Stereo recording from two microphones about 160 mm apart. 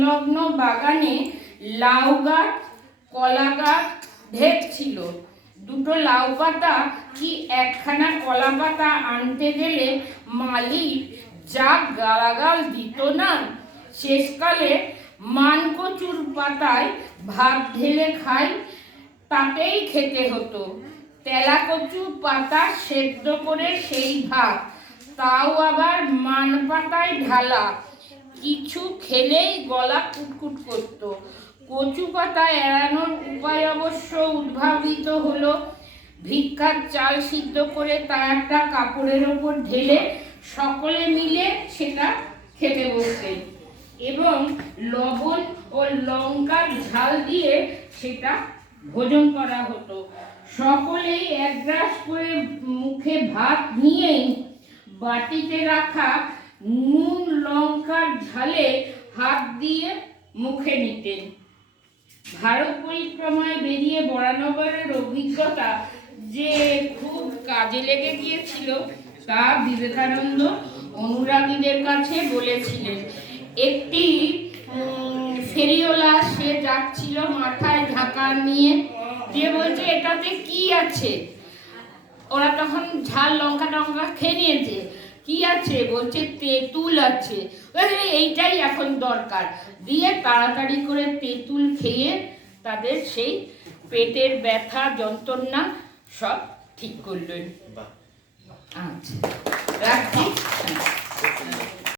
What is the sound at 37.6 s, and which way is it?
A woman's voice, 10° right (ahead or behind).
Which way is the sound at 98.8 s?
15° left (ahead or behind).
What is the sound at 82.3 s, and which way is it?
A woman's voice, 10° left (ahead or behind).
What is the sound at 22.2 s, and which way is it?
A woman's voice, 15° right (ahead or behind).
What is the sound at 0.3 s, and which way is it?
A woman's voice, 15° right (ahead or behind).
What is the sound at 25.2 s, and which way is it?
A woman's voice, 10° right (ahead or behind).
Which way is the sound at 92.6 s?
10° left (ahead or behind).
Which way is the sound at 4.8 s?
15° right (ahead or behind).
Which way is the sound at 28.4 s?
10° right (ahead or behind).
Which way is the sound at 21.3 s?
10° right (ahead or behind).